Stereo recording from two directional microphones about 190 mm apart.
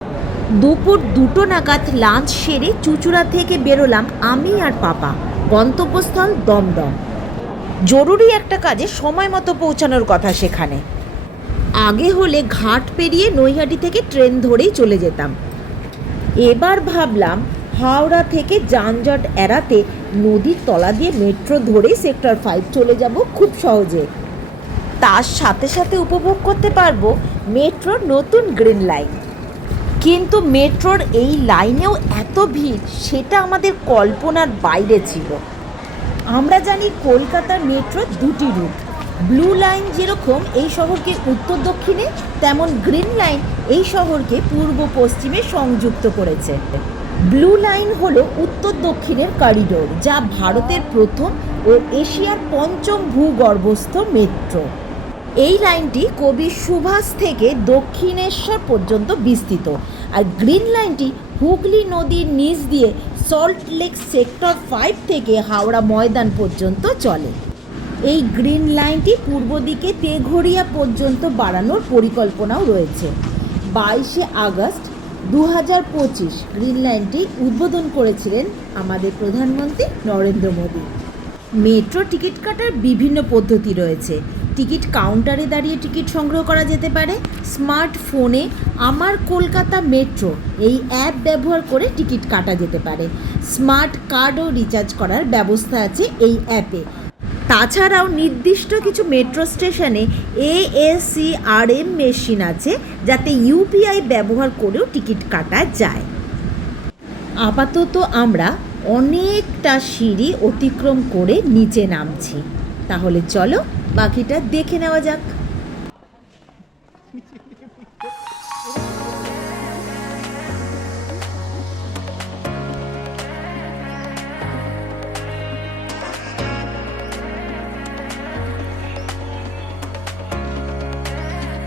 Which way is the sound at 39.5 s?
20° right (ahead or behind).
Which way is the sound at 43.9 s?
20° right (ahead or behind).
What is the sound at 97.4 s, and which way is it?
A woman's voice, 15° right (ahead or behind).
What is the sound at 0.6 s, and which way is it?
A woman's voice, 5° right (ahead or behind).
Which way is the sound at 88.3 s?
20° right (ahead or behind).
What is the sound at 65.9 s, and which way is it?
Speech, 25° right (ahead or behind).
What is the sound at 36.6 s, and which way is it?
Speech, 15° right (ahead or behind).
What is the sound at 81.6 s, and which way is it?
Speech, 15° right (ahead or behind).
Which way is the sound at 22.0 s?
15° right (ahead or behind).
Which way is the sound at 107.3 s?
5° right (ahead or behind).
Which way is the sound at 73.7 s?
20° right (ahead or behind).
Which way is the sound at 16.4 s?
10° right (ahead or behind).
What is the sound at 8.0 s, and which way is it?
A woman's voice, 5° right (ahead or behind).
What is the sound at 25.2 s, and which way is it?
A woman's voice, centre (ahead or behind).